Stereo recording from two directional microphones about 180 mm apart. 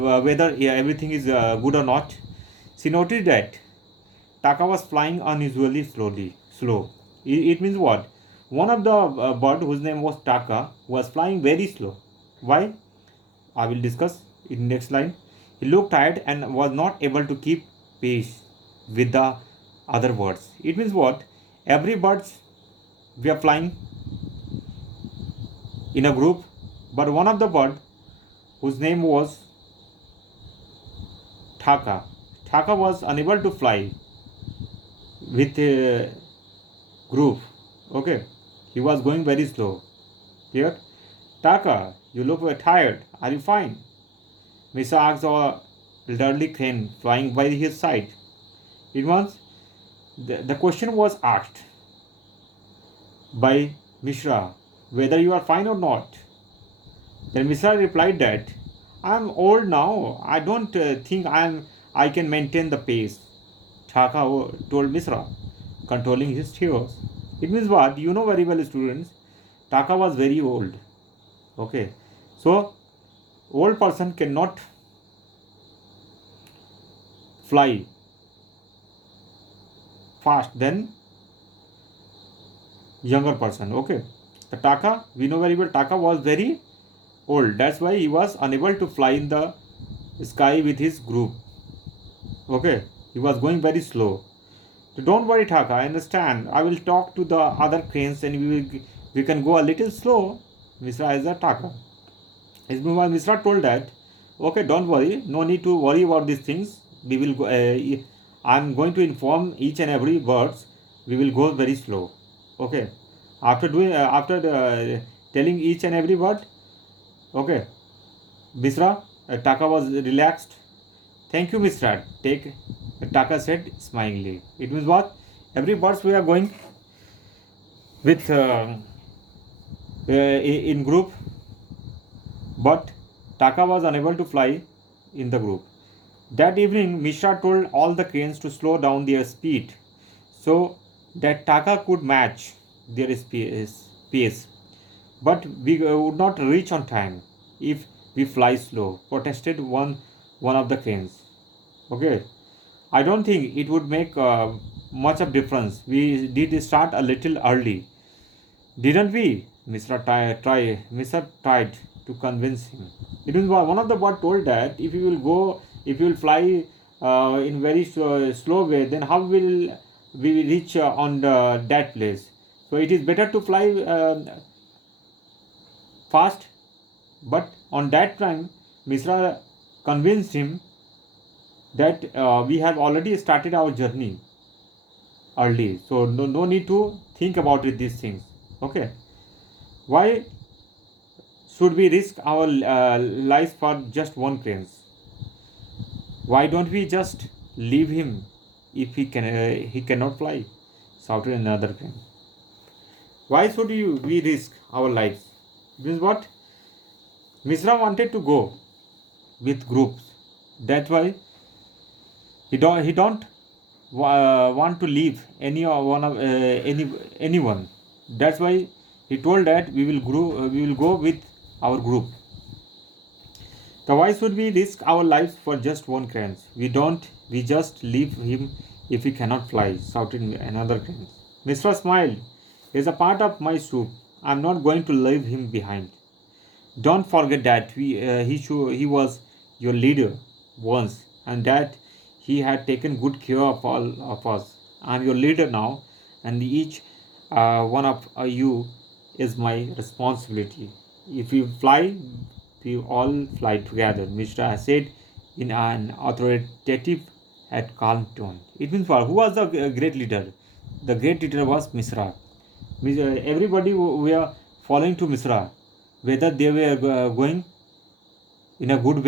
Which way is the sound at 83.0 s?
35° right (ahead or behind).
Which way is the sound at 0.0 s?
40° right (ahead or behind).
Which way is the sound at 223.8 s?
35° right (ahead or behind).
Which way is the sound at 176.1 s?
35° right (ahead or behind).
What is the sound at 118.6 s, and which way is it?
Speech, 40° right (ahead or behind).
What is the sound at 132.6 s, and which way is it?
Speech, 40° right (ahead or behind).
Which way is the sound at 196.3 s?
40° right (ahead or behind).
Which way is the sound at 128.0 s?
55° right (ahead or behind).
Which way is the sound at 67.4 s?
40° right (ahead or behind).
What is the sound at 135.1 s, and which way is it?
Speech, 35° right (ahead or behind).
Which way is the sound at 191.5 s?
35° right (ahead or behind).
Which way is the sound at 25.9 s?
40° right (ahead or behind).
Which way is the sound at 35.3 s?
35° right (ahead or behind).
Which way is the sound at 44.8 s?
40° right (ahead or behind).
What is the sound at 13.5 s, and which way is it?
Speech, 40° right (ahead or behind).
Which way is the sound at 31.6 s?
40° right (ahead or behind).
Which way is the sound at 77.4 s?
40° right (ahead or behind).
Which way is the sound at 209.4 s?
40° right (ahead or behind).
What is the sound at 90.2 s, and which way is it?
Speech, 40° right (ahead or behind).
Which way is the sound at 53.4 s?
35° right (ahead or behind).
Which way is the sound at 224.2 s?
35° right (ahead or behind).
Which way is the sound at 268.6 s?
35° right (ahead or behind).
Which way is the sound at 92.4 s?
40° right (ahead or behind).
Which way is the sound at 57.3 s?
40° right (ahead or behind).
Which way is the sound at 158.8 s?
40° right (ahead or behind).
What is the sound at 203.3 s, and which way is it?
Speech, 35° right (ahead or behind).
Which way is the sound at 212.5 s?
40° right (ahead or behind).